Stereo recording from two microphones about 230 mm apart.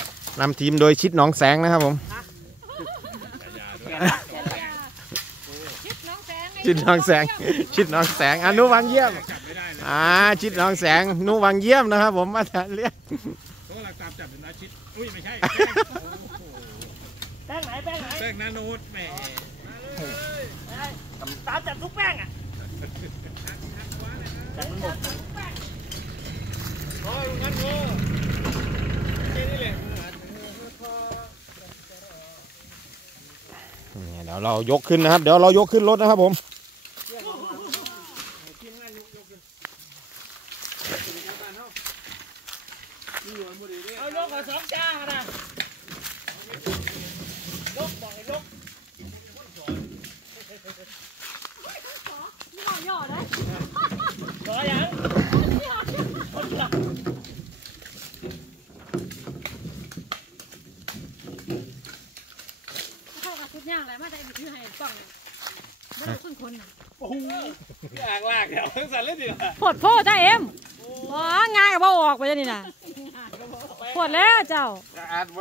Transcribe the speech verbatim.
นำทีมโดยชิดหนองแสงนะครับผมชิดหนองแสงชิดหนองแสงอนุวังเยี่ยมอ่าชิดหนองแสงนุวังเยี่ยมนะครับผมมาเรียกก็หลักตามจับเป็นนะชิดอุ้ยไม่ใช่แป้งไหนแป้งไหนแป้งนาโนดแหมตามจับทุกแป้งอ่ะจับมันหมดโอ้ยงั้นเออนี่แหละเดี๋ยวเรายกขึ้นนะครับเดี๋ยวเรายกขึ้นรถนะครับผมเอายกกับสองจ้านะยกบอกให้ยกนี่หย่อได้ขออย่างย่างอะไรมาได้ไปที่ไหนฟังเลยไม่ได้ขึ้นคนน่ะโอ้โหอ่างลากเดี๋ยวทั้งสันเลยดิปวดพ่อจ้าเอ็มอ๋องานกับพ่อออกไปนี่นะปวดแล้วเจ้า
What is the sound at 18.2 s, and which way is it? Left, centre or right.
Speech, right.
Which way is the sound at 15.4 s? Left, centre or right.
Centre.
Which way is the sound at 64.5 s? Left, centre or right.
Left.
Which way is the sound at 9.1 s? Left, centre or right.
Right.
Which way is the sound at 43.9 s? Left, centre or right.
Right.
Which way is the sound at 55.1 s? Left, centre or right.
Centre.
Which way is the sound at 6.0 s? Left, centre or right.
Right.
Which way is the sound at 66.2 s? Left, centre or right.
Left.